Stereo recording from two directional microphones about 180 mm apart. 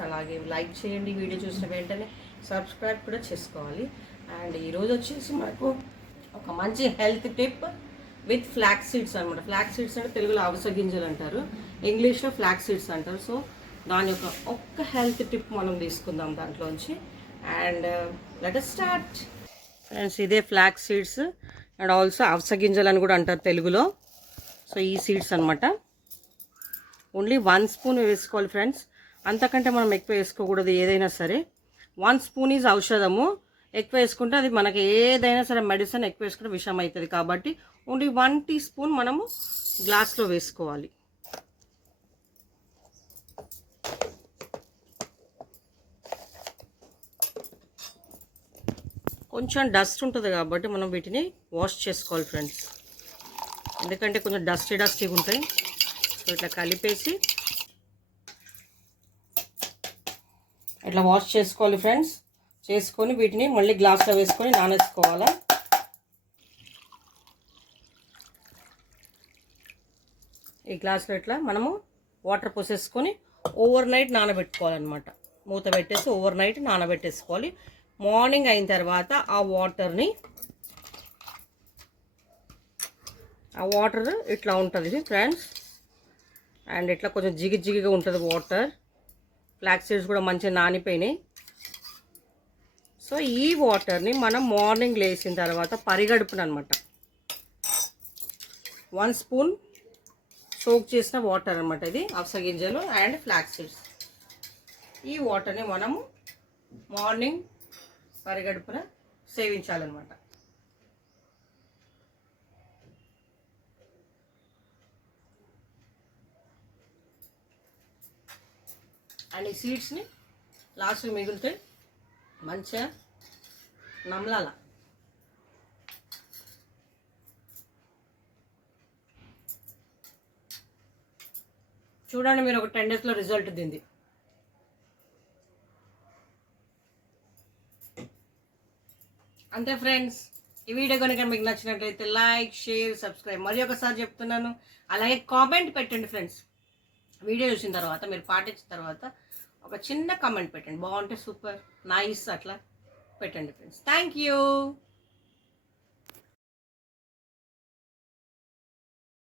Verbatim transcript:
అలాగే లైక్ చేయండి, వీడియో చూసిన వెంటనే సబ్స్క్రైబ్ కూడా చేసుకోవాలి. అండ్ ఈరోజు వచ్చేసి మనకు ఒక మంచి health tip with flax seeds అనమాట. ఫ్లాక్ సీడ్స్ అంటే తెలుగులో అవిసె గింజలు అంటారు, ఇంగ్లీష్లో ఫ్లాక్ సీడ్స్ అంటారు. సో దాని యొక్క ఒక్క హెల్త్ టిప్ మనం తీసుకుందాం దాంట్లోంచి. And let us start. Friends, ఇదే ఫ్లాక్ సీడ్స్ అండ్ ఆల్సో అవిసె గింజలు అని కూడా అంటారు తెలుగులో. సో ఈ సీడ్స్ అనమాట. ఓన్లీ వన్ స్పూన్ వేసుకోవాలి ఫ్రెండ్స్, అంతకంటే మనం ఎక్కువ వేసుకోకూడదు ఏదైనా సరే. వన్ స్పూన్ ఈజ్ ఔషధము, ఎక్కువ వేసుకుంటే అది మనకి ఏదైనా సరే మెడిసిన్ ఎక్కువ వేసుకుంటే విషం అవుతుంది. కాబట్టి ఓన్లీ వన్ టీ స్పూన్ మనము గ్లాస్లో వేసుకోవాలి. కొంచెం డస్ట్ ఉంటుంది కాబట్టి మనం వీటిని వాష్ చేసుకోవాలి ఫ్రెండ్స్, ఎందుకంటే కొంచెం డస్టీ డస్టీగా ఉంటాయి. సో ఇట్లా కలిపేసి ఇట్లా వాష్ చేసుకోవాలి ఫ్రెండ్స్. చేసుకొని వీటిని మళ్ళీ గ్లాస్లో వేసుకొని నానేసుకోవాలా. ఈ గ్లాస్లో ఇట్లా మనము వాటర్ పోసేసుకొని ఓవర్ నైట్ నానబెట్టుకోవాలన్నమాట. మూత పెట్టేసి ఓవర్ నైట్ నానబెట్టేసుకోవాలి. మార్నింగ్ అయిన తర్వాత ఆ వాటర్ని ఆ వాటర్ ఇట్లా ఉంటుంది ఫ్రెండ్స్. అండ్ ఇట్లా కొంచెం జిగి జిగిగా ఉంటుంది వాటర్. ఫ్లాక్ సీడ్స్ కూడా మంచిగా నానిపోయినాయి. సో ఈ వాటర్ని మనం మార్నింగ్ లేచిన తర్వాత పరిగడుపున అనమాట వన్ స్పూన్ సోక్ చేసిన వాటర్ అనమాట ఇది, అవిసె గింజలు అండ్ ఫ్లాక్ సీడ్స్. ఈ వాటర్ని మనము మార్నింగ్ పరిగడుపున సేవించాలన్నమాట. అండ్ ఈ సీడ్స్ని లాస్ట్కి మిగిలితే మంచిగా నమలాల. చూడండి మీరు, ఒక టెన్ డేస్లో రిజల్ట్ దింది. అంతే ఫ్రెండ్స్, ఈ వీడియో కనుక మీకు నచ్చినట్లయితే లైక్, షేర్, సబ్స్క్రైబ్. మరి ఒకసారి చెప్తున్నాను, అలాగే కామెంట్ పెట్టండి ఫ్రెండ్స్. వీడియో చూసిన తర్వాత మీరు పాటించిన తర్వాత ఒక చిన్న కామెంట్ పెట్టండి, బాగుంటే సూపర్, నైస్ అట్లా పెట్టండి ఫ్రెండ్స్. Thank you.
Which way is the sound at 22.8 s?
5° right (ahead or behind).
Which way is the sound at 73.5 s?
40° left (ahead or behind).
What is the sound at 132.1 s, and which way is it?
Speech, 30° left (ahead or behind).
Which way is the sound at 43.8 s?
15° left (ahead or behind).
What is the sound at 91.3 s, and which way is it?
Cutlery, 40° left (ahead or behind).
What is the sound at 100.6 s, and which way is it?
Speech, 10° left (ahead or behind).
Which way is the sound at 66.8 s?
5° left (ahead or behind).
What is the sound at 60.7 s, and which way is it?
Speech, 30° right (ahead or behind).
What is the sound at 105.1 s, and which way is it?
A woman's voice, 35° left (ahead or behind).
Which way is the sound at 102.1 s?
35° left (ahead or behind).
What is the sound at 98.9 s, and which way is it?
Speech, 10° left (ahead or behind).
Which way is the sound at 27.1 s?
5° right (ahead or behind).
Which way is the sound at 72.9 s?
30° left (ahead or behind).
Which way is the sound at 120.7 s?
30° left (ahead or behind).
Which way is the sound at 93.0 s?
5° left (ahead or behind).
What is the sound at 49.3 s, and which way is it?
Speech, 5° left (ahead or behind).